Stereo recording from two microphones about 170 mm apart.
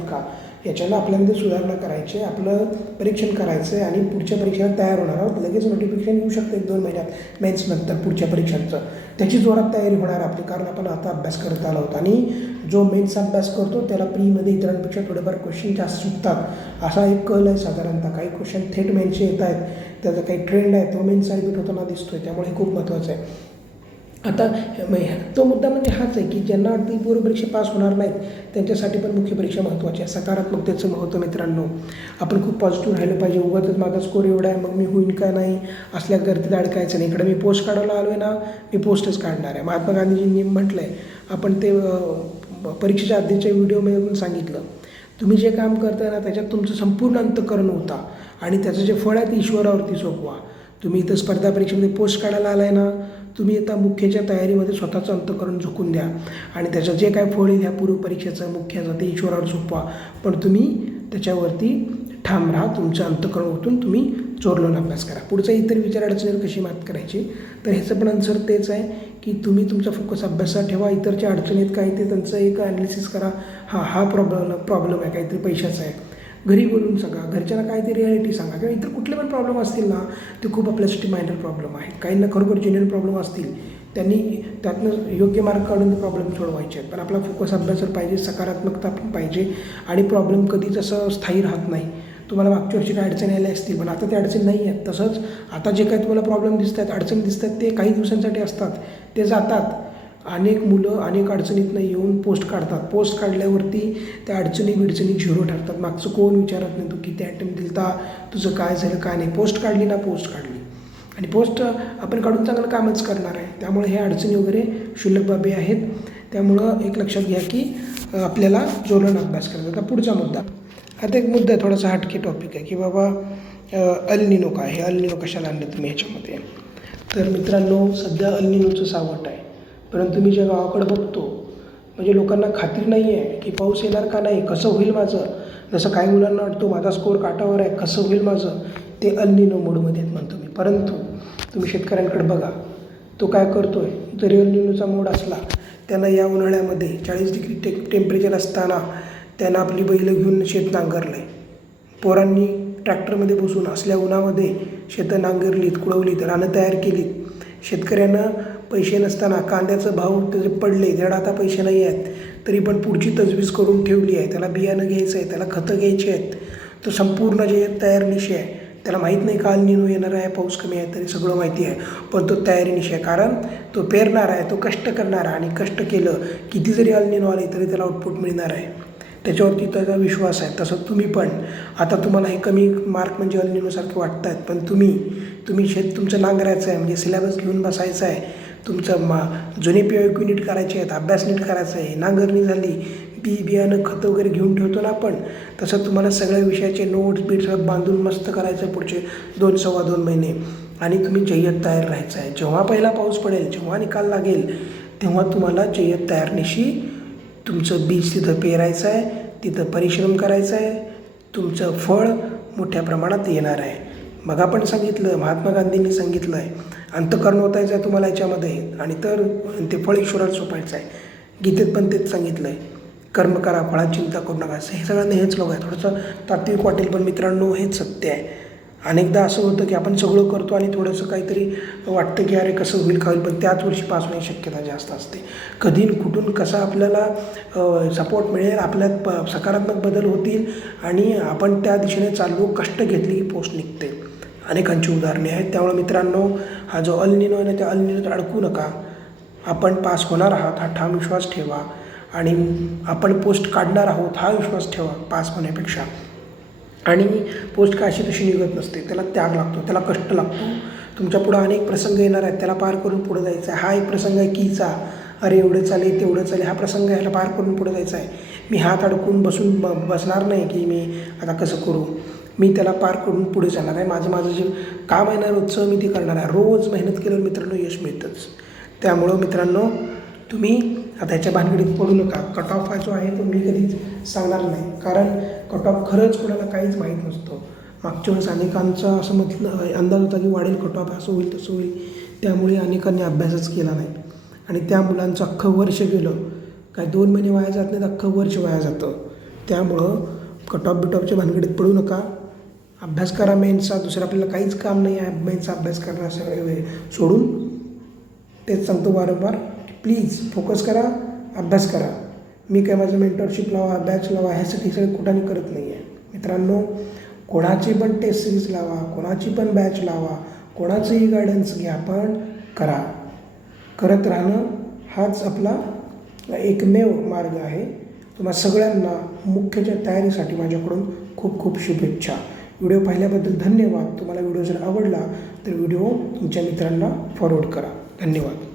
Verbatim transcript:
का याच्यानं आपल्यामध्ये सुधारणा करायची आहे, आपलं परीक्षण करायचं आहे आणि पुढच्या परीक्षेला तयार होणार आहोत. लगेच नोटिफिकेशन येऊ शकतं एक दोन महिन्यात मेन्सनंतर पुढच्या परीक्षांचं. त्याची जोरात तयारी होणार आपली, कारण आपण आता अभ्यास करत आलो आहोत आणि जो मेन्सचा अभ्यास करतो त्याला प्रीमध्ये इतरांपेक्षा थोडेफार क्वेश्चन जास्त सुटतात असा एक कल आहे साधारणतः. काही क्वेश्चन थेट मेन्सचे येत आहेत, त्याचा काही ट्रेंड आहे तो मेन्सचा रिपीट होताना दिसतो आहे, त्यामुळे हे खूप महत्त्वाचं आहे. आता तो मुद्दा म्हणजे हाच आहे की ज्यांना वाटतं पूर्व परीक्षा पास होणार नाहीत त्यांच्यासाठी पण मुख्य परीक्षा महत्त्वाची आहे. सकारात्मकतेचं महत्त्व मित्रांनो, आपण खूप पॉझिटिव्ह राहिलं पाहिजे. उगाच माझा स्कोर एवढा आहे मग मी होईन का नाही असल्या गर्दीत अडकायचं नाही. इकडे मी पोस्ट काढायला आलो आहे ना, मी पोस्टच काढणार आहे. महात्मा गांधीजींनी म्हटलं आहे, आपण ते परीक्षेच्या आधीच्या व्हिडिओमध्ये पण सांगितलं, तुम्ही जे काम करताय ना त्याच्यात तुमचं संपूर्ण अंतःकरण होता आणि त्याचं जे फळ आहे ते ईश्वरावरती सोपवा. तुम्ही इथं स्पर्धा परीक्षेमध्ये पोस्ट काढायला आला आहे ना, तुम्ही आता मुख्यच्या तयारीमध्ये स्वतःचं अंतःकरण झोकून द्या आणि त्याचं जे काय फळ येईल ह्या पूर्व परीक्षेचं मुख्याचं ते ईश्वरावर सोपवा. पण तुम्ही त्याच्यावरती ठाम राहा, तुमचं अंतःकरण ओतून तुम्ही चोरलून अभ्यास करा. पुढचा इतर विचार अडचणीवर कशी मात करायची, तर ह्याचं पण आन्सर तेच आहे की तुम्ही तुमचा फोकस अभ्यासात ठेवा. इतरच्या अडचणीत काय ते त्यांचं एक ॲनालिसिस करा. हां हा प्रॉब्लेम प्रॉब्लेम आहे काहीतरी पैशाचा आहे, घरी बोलून सांगा, घरच्यांना काय ते रिॲलिटी सांगा. किंवा इतर कुठले पण प्रॉब्लेम असतील ना ते खूप आपल्यासाठी मायनर प्रॉब्लेम आहेत. काहींना खरोखर जेन्युइन प्रॉब्लेम असतील, त्यांनी त्यातनं योग्य मार्ग काढून ते प्रॉब्लेम सोडवायचे आहेत. पण आपला फोकस अभ्यासावर पाहिजे, सकारात्मकता पण पाहिजे आणि प्रॉब्लेम कधीच असं स्थायी राहत नाही. तुम्हाला मागच्या वर्षी काय अडचणी आल्या असतील पण आता त्या अडचणी नाही आहेत. तसंच आता जे काही तुम्हाला प्रॉब्लेम दिसत आहेत, अडचणी दिसत आहेत, ते काही दिवसांसाठी असतात, ते जातात. अनेक मुलं अनेक अडचणीतनं येऊन पोस्ट काढतात. पोस्ट काढल्यावरती त्या अडचणी बिडचणी झिरो ठरतात. मागचं कोण विचारत नाही तू किती अटेम्प्ट दिलता, तुझं काय झालं काय नाही. पोस्ट काढली ना पोस्ट काढली आणि पोस्ट आपण काढून चांगलं कामच करणार आहे. त्यामुळे हे अडचणी वगैरे क्षुल्लक बाबी आहेत. त्यामुळं एक लक्षात घ्या की आपल्याला जोरानं अभ्यास करायचा. आता पुढचा मुद्दा, आता एक मुद्दा आहे थोडासा हटके टॉपिक आहे की बाबा अल निनो काय, हे अल निनो कशाला आणलं तुम्ही ह्याच्यामध्ये. तर मित्रांनो सध्या अल निनोचं सावट आहे, परंतु मी ज्या गावाकडं बघतो म्हणजे लोकांना खात्री नाही आहे की पाऊस येणार का नाही, कसं होईल माझं. जसं काही मुलांना वाटतो माझा स्कोअर काटावर आहे, कसं होईल माझं, ते अल निनो मोडमध्ये म्हणतो मी. परंतु तुम्ही शेतकऱ्यांकडे बघा, तो काय करतो आहे, जरी अल निनोचा मोड असला त्यांना या उन्हाळ्यामध्ये चाळीस डिग्री टे टेम्परेचर असताना त्यांना आपली बैलं घेऊन शेत नांगरलं आहे. पोरांनी ट्रॅक्टरमध्ये बसून असल्या उन्हामध्ये शेतं नांगरलीत, कुळवलीत, रानं तयार केलीत. शेतकऱ्यांना पैसे नसताना कांद्याचं भाव त्याचे पडले, त्याला आता पैसे नाही आहेत तरी पण पुढची तजवीज करून ठेवली आहे. त्याला बियाणं घ्यायचं आहे, त्याला खतं घ्यायची आहेत. तो संपूर्ण जे तयारीनिशी आहे, त्याला माहीत नाही का अल निनो येणार आहे, पाऊस कमी आहे, तरी सगळं माहिती आहे. पण तो तयारीनिशी आहे, कारण तो पेरणार आहे, तो कष्ट करणार आहे आणि कष्ट केलं किती जरी अल निनो आले तरी त्याला आउटपुट मिळणार आहे. त्याच्यावरती त्याचा विश्वास आहे. तसं तुम्ही पण आता तुम्हाला हे कमी मार्क म्हणजे अनियमासारखे वाटत आहेत, पण तुम्ही तुम्ही शेत तुमचं नांगरायचं आहे, म्हणजे सिलेबस घेऊन बसायचं आहे, तुमचं मा जुने पी ओ क्यू नीट करायचे आहेत, अभ्यास नीट करायचा आहे, नांगरणी झाली, बी बियाणं खतं वगैरे घेऊन ठेवतो ना आपण, तसं तुम्हाला सगळ्या विषयाचे नोट्स बीट्स बांधून मस्त करायचं पुढचे दोन सव्वा दोन महिने आणि तुम्ही जय्यत तयार राहायचं आहे. जेव्हा पहिला पाऊस पडेल, जेव्हा निकाल लागेल, तेव्हा तुम्हाला जय्यत तयारनिशी तुमचं बीज तिथं पेरायचं आहे, तिथं परिश्रम करायचं आहे, तुमचं फळ मोठ्या प्रमाणात येणार आहे. मग आपण सांगितलं, महात्मा गांधींनी सांगितलं आहे, अंतःकरण ओतायचं आहे तुम्हाला याच्यामध्ये आणि तर ते फळ ईश्वराला सोपायचं आहे. गीतेत पण तेच सांगितलं आहे, कर्म करा फळात चिंता करू नका. हे सगळ्यांना हेच लोक आहे. थोडंसं तात्विक वाटेल, पण मित्रांनो हेच सत्य आहे. अनेकदा असं होतं की आपण सगळं करतो आणि थोडंसं काहीतरी वाटतं की अरे कसं होईल खाईल, पण त्याच वर्षी पास होण्याची शक्यता जास्त असते. कधी कुठून कसा आपल्याला सपोर्ट मिळेल, आपल्यात प सकारात्मक बदल होतील आणि आपण त्या दिशेने चालू कष्ट घेतले की पोस्ट निघते. अनेकांची उदाहरणे आहेत. त्यामुळे मित्रांनो, हा जो अल निनो आहे ना, त्या अल निनोत अडकू नका. आपण पास होणार आहात हा ठाम विश्वास ठेवा आणि आपण पोस्ट काढणार आहोत हा विश्वास ठेवा पास होण्यापेक्षा. आणि पोस्ट काय अशी तशी निघत नसते, त्याला त्याग लागतो, त्याला कष्ट लागतो. तुमच्या पुढं अनेक प्रसंग येणार आहेत, त्याला पार करून पुढे जायचं आहे. हा एक प्रसंग आहे कीचा, अरे एवढं चाले तेवढं चाले, हा प्रसंग आहे, ह्याला पार करून पुढे जायचं आहे. मी हात अडकून बसून ब बसणार नाही की मी आता कसं करू, मी त्याला पार करून पुढे जाणार आहे. माझं माझं जे काम आहे ना रोजचं, मी ते करणार आहे. रोज मेहनत केल्यावर मित्रांनो यश मिळतंच. त्यामुळं मित्रांनो, तुम्ही आता ह्याच्या भानगडीत पडू नका. कट ऑफ जो आहे तो मी कधीच सांगणार नाही, कारण कट ऑफ खरंच कोणाला काहीच माहीत नसतो. मागच्या वेळेस अनेकांचा असं म्हटलं अंदाज होता की वाढेल कट ऑफ, असं होईल तसं होईल, त्यामुळे अनेकांनी अभ्यासच केला नाही आणि त्या मुलांचं अख्खं वर्ष गेलं. काय दोन महिने वाया जात नाहीत, अख्खं वर्ष वाया जातं. त्यामुळं कट ऑफ बिटॉपच्या भानगडीत पडू नका. अभ्यास करा मेन्सचा, दुसरं आपल्याला काहीच काम नाही आहे मेन्सचा अभ्यास करण्याचा सोडून. तेच सांगतो वारंवार, प्लीज फोकस करा, अभ्यास करा. मी काय माझं मेंटरशिप लावा, बॅच लावा, ह्यासाठी सगळं कुठाने करत नाही आहे मित्रांनो. कोणाची पण टेस्ट सिरीज लावा, कोणाची पण बॅच लावा, कोणाचंही गायडन्स घ्या, पण करा. करत राहणं हाच आपला एकमेव मार्ग आहे. तुम्हा सगळ्यांना मुख्यच्या तयारीसाठी माझ्याकडून खूप खूप शुभेच्छा. व्हिडिओ पाहिल्याबद्दल धन्यवाद. तुम्हाला व्हिडिओ जर आवडला तर व्हिडिओ तुमच्या मित्रांना फॉरवर्ड करा. धन्यवाद.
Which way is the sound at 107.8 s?
5° right (ahead or behind).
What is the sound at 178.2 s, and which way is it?
A man's voice, 10° right (ahead or behind).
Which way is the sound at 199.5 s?
5° right (ahead or behind).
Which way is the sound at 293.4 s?
25° right (ahead or behind).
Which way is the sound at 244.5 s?
5° right (ahead or behind).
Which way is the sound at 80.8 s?
15° right (ahead or behind).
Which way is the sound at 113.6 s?
5° right (ahead or behind).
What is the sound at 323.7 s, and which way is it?
A man's voice, 15° right (ahead or behind).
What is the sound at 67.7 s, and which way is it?
A woman's voice, 5° left (ahead or behind).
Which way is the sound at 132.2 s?
5° left (ahead or behind).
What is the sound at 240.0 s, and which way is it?
Speech, 10° right (ahead or behind).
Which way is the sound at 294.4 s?
20° right (ahead or behind).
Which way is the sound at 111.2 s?
5° right (ahead or behind).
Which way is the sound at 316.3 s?
15° right (ahead or behind).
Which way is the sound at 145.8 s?
5° right (ahead or behind).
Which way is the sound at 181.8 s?
10° right (ahead or behind).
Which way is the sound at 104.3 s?
Centre (ahead or behind).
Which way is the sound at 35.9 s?
Centre (ahead or behind).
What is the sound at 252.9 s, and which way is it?
A woman's voice, 10° right (ahead or behind).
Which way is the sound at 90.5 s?
5° right (ahead or behind).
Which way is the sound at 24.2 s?
Centre (ahead or behind).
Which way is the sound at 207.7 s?
10° right (ahead or behind).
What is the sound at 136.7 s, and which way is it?
A woman's voice, 15° left (ahead or behind).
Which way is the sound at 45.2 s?
5° right (ahead or behind).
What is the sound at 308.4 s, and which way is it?
A man's voice, 10° right (ahead or behind).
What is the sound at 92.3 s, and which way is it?
A woman's voice, 10° left (ahead or behind).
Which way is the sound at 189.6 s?
5° right (ahead or behind).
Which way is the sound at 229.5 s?
10° right (ahead or behind).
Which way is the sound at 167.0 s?
5° right (ahead or behind).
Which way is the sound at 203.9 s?
10° right (ahead or behind).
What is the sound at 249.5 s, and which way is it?
A woman's voice, 5° right (ahead or behind).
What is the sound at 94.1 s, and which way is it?
A man's voice, 15° right (ahead or behind).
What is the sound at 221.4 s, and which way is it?
A man's voice, 5° right (ahead or behind).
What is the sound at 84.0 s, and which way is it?
A woman's voice, 10° right (ahead or behind).